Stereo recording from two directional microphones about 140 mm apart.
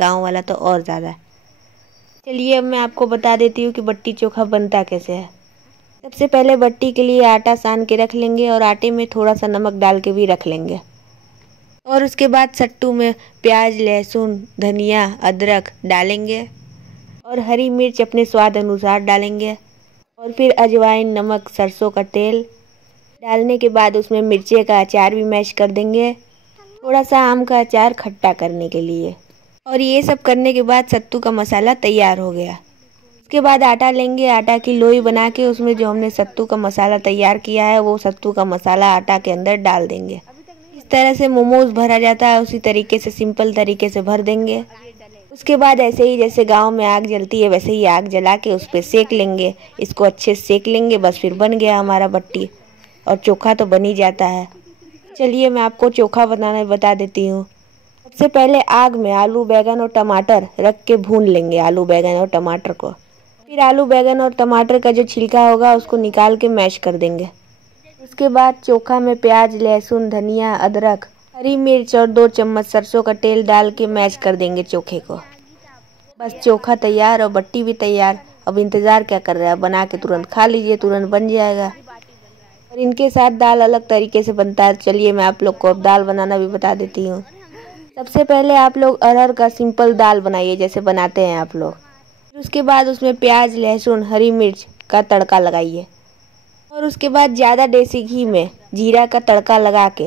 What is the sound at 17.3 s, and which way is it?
Speech, 45° right (ahead or behind).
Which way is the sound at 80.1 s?
35° right (ahead or behind).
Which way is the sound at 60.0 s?
40° right (ahead or behind).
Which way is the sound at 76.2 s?
35° right (ahead or behind).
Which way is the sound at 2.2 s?
50° right (ahead or behind).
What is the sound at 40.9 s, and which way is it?
A woman's voice, 45° right (ahead or behind).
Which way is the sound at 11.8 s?
60° right (ahead or behind).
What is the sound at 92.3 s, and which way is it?
A woman's voice, 35° right (ahead or behind).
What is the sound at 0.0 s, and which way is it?
Speech, 55° right (ahead or behind).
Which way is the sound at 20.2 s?
50° right (ahead or behind).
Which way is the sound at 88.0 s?
35° right (ahead or behind).